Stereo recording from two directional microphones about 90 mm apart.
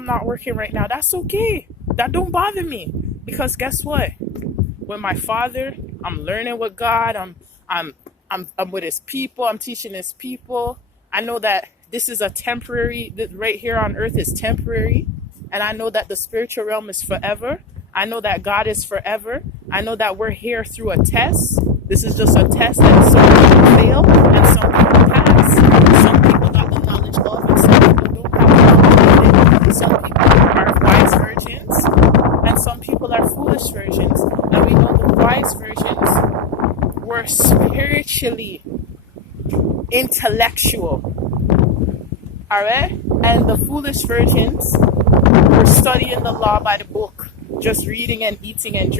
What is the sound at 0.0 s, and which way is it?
Speech, 20° right (ahead or behind).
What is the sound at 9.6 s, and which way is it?
Speech, 40° right (ahead or behind).